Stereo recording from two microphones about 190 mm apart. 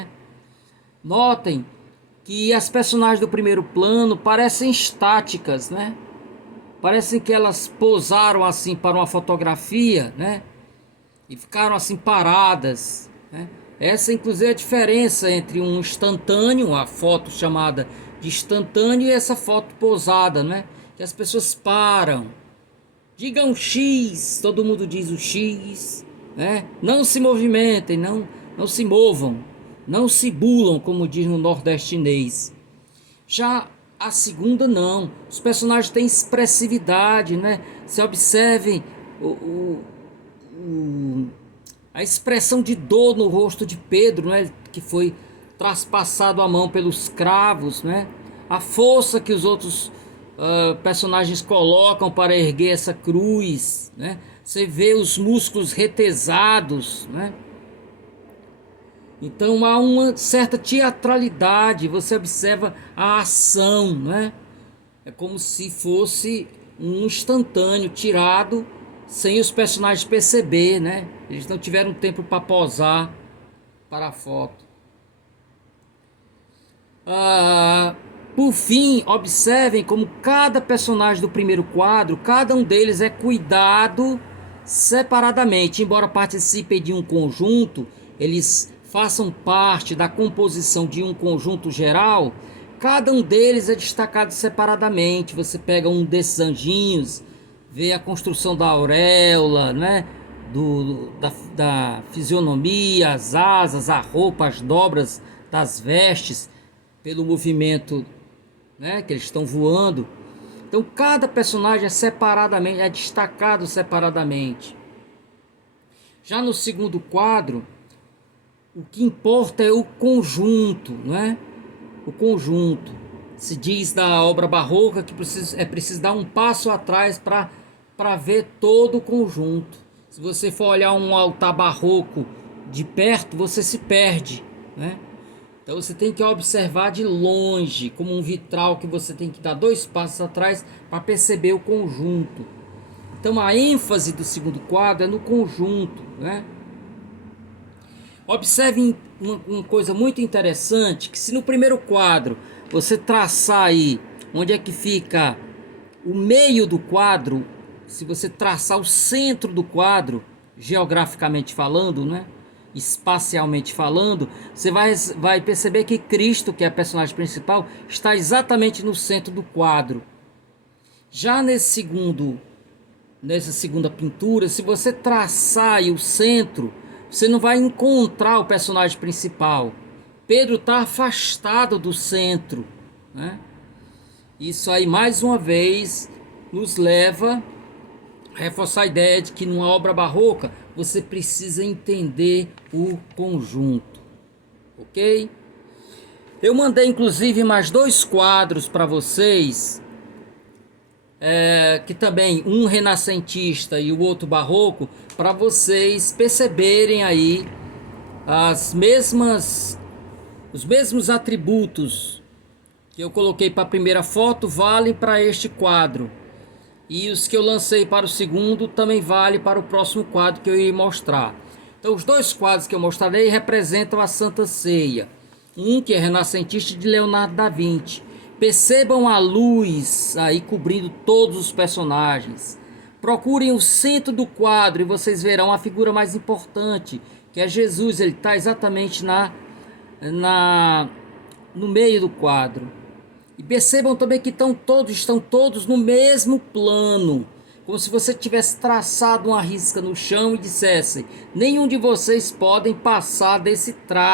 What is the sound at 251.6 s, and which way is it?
Speech, 60° right (ahead or behind).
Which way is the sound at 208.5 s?
60° right (ahead or behind).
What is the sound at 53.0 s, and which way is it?
Speech, 55° right (ahead or behind).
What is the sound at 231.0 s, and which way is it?
Speech, 55° right (ahead or behind).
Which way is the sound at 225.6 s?
60° right (ahead or behind).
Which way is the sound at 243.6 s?
60° right (ahead or behind).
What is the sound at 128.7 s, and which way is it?
Speech, 60° right (ahead or behind).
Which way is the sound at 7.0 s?
55° right (ahead or behind).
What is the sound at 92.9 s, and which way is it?
Speech, 55° right (ahead or behind).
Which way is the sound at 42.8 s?
60° right (ahead or behind).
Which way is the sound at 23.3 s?
60° right (ahead or behind).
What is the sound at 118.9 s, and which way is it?
Speech, 60° right (ahead or behind).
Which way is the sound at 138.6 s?
60° right (ahead or behind).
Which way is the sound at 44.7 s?
55° right (ahead or behind).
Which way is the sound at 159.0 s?
60° right (ahead or behind).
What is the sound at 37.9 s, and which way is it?
A woman's voice, 60° right (ahead or behind).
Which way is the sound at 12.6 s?
55° right (ahead or behind).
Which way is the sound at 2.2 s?
55° right (ahead or behind).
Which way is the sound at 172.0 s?
60° right (ahead or behind).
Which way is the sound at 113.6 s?
60° right (ahead or behind).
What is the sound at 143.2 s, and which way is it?
Speech, 60° right (ahead or behind).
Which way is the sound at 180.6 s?
60° right (ahead or behind).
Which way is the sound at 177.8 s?
55° right (ahead or behind).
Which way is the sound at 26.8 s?
60° right (ahead or behind).